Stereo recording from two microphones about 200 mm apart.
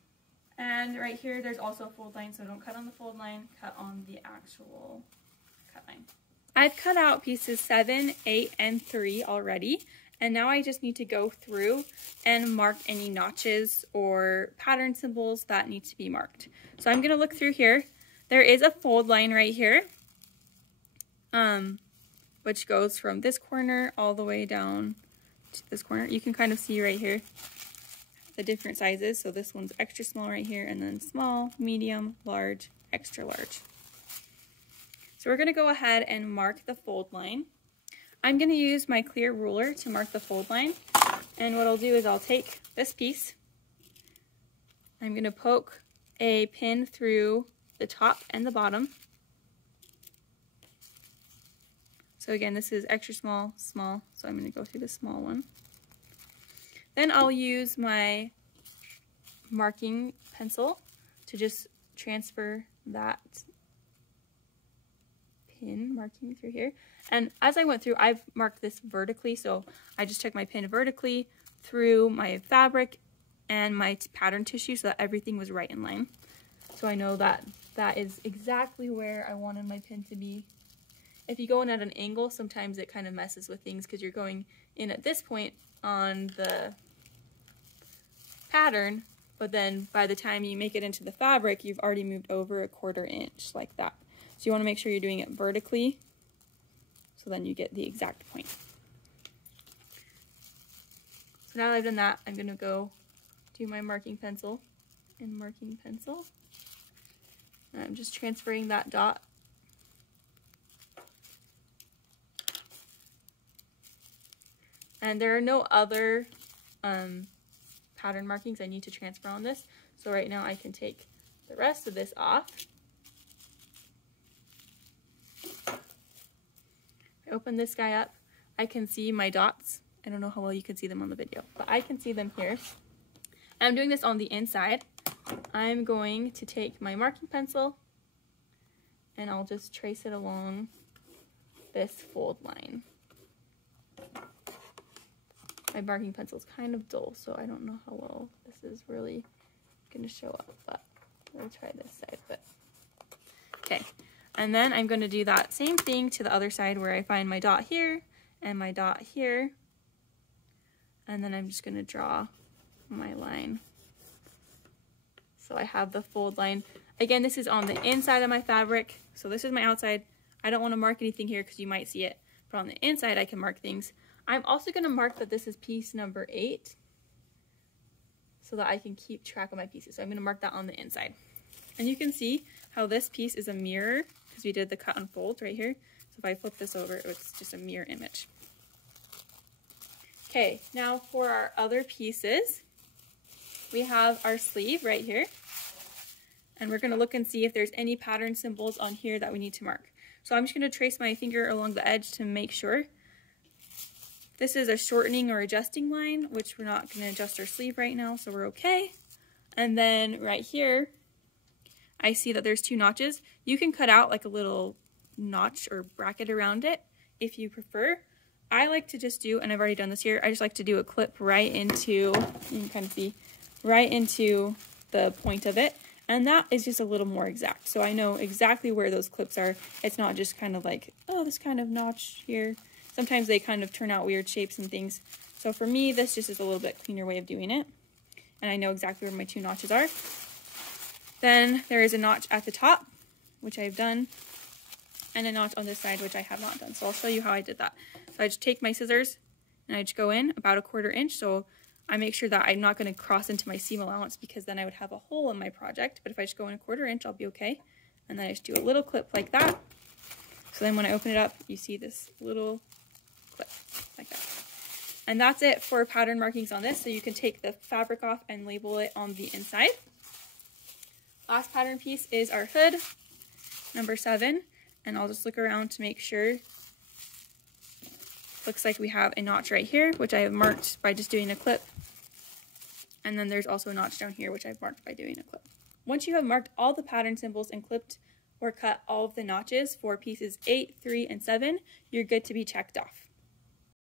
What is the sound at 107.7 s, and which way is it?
Speech, 45° left (ahead or behind).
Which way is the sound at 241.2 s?
45° left (ahead or behind).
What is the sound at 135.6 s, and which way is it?
Speech, 55° left (ahead or behind).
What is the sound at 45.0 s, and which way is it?
Speech, 60° left (ahead or behind).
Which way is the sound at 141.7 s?
55° left (ahead or behind).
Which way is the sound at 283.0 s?
50° left (ahead or behind).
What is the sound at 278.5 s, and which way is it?
Speech, 55° left (ahead or behind).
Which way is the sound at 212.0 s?
45° left (ahead or behind).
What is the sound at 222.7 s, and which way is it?
Speech, 25° left (ahead or behind).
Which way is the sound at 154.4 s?
55° left (ahead or behind).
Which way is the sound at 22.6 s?
55° left (ahead or behind).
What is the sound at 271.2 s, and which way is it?
Speech, 60° left (ahead or behind).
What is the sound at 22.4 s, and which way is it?
Speech, 55° left (ahead or behind).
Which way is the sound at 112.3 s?
20° left (ahead or behind).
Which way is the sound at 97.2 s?
25° left (ahead or behind).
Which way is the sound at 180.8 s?
55° left (ahead or behind).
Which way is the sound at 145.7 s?
55° left (ahead or behind).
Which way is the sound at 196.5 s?
55° left (ahead or behind).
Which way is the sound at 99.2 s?
15° left (ahead or behind).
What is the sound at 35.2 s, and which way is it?
Speech, 55° left (ahead or behind).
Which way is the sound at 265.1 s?
50° left (ahead or behind).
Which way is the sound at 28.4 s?
40° left (ahead or behind).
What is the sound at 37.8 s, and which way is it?
Speech, 45° left (ahead or behind).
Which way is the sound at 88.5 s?
50° left (ahead or behind).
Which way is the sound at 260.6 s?
45° left (ahead or behind).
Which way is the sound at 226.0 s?
35° left (ahead or behind).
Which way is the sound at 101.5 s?
50° left (ahead or behind).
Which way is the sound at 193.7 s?
55° left (ahead or behind).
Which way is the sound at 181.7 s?
45° left (ahead or behind).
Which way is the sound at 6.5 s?
50° left (ahead or behind).